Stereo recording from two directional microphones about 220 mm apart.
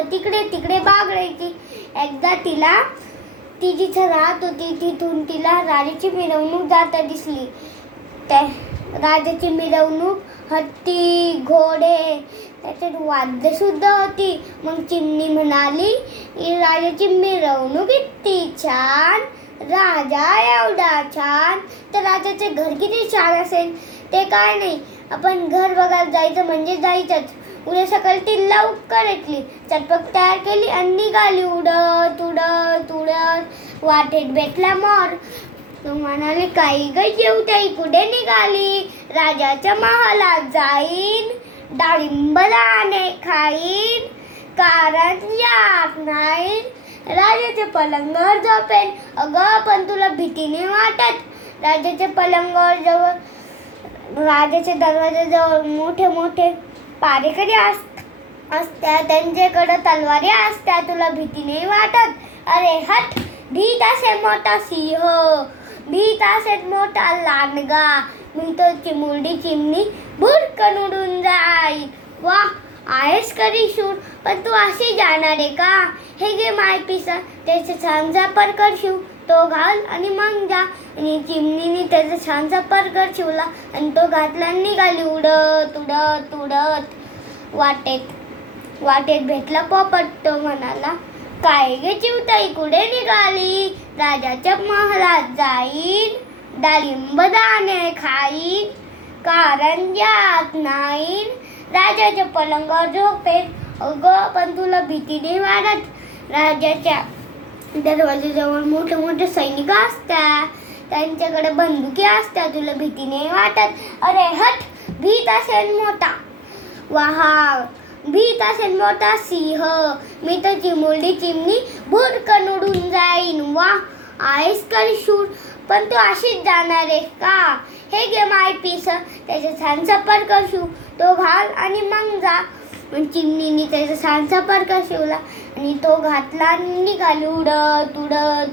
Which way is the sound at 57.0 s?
25° left (ahead or behind).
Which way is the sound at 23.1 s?
15° right (ahead or behind).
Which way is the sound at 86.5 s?
10° left (ahead or behind).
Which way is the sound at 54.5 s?
10° right (ahead or behind).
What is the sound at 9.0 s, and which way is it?
A child's voice, 10° right (ahead or behind).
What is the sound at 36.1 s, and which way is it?
A child's voice, 10° right (ahead or behind).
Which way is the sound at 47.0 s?
15° right (ahead or behind).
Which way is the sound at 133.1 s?
10° right (ahead or behind).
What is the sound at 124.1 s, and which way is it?
A child's voice, 10° right (ahead or behind).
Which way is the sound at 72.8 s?
5° right (ahead or behind).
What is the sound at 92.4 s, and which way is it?
Child singing, 10° right (ahead or behind).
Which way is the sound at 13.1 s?
15° right (ahead or behind).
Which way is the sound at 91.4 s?
30° left (ahead or behind).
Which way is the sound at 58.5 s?
10° right (ahead or behind).